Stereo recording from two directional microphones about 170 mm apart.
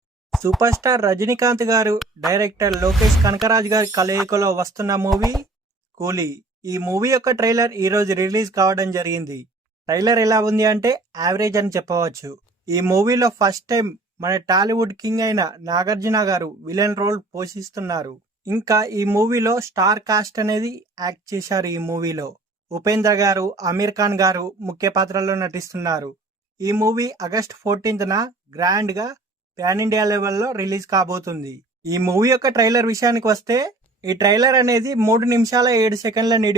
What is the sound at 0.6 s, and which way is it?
Speech, 15° right (ahead or behind).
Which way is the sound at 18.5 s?
15° right (ahead or behind).